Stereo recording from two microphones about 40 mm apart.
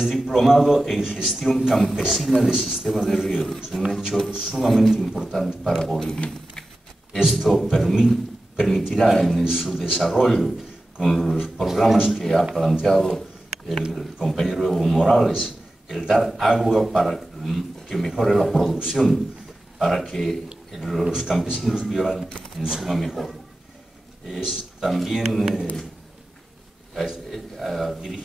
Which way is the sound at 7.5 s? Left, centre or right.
Centre.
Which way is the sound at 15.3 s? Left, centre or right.
Centre.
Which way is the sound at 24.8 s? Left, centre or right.
Centre.